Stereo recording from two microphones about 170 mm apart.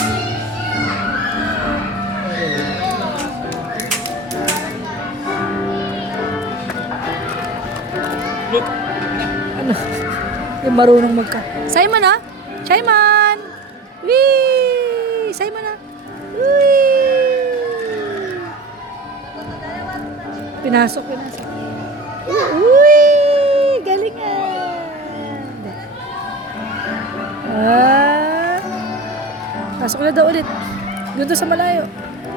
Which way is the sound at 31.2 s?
65° right (ahead or behind).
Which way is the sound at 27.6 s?
55° right (ahead or behind).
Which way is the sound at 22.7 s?
55° right (ahead or behind).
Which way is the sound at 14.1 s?
70° right (ahead or behind).